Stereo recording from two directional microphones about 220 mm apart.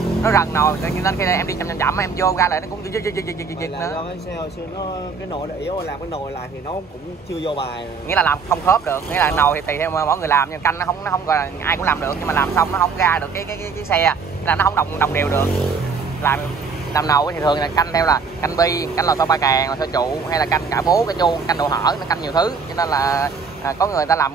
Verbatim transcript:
nó gần nồi, nên khi này em đi chậm chậm chậm em vô ra lại nó cũng giật giật giật giật giật nữa. Cái xe hồi xưa nó cái nồi nó yếu, làm cái nồi lại thì nó cũng chưa vô bài. Nghĩa là làm không khớp được, nghĩa là nồi thì tùy theo mỗi người làm, nhưng canh nó không nó không gọi là ai cũng làm được, nhưng mà làm xong nó không ra được cái cái cái, cái xe, là nó không đồng đồng đều được. Làm làm nồi thì thường là canh theo là canh bi, canh lò xo ba càng, lò xo trụ, hay là canh cả bố cái chuông, canh độ hở, nó canh nhiều thứ, cho nên là à, có người ta làm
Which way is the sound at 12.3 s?
10° left (ahead or behind).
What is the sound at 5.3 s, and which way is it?
Speech, 25° left (ahead or behind).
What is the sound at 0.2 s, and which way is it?
Speech, 15° left (ahead or behind).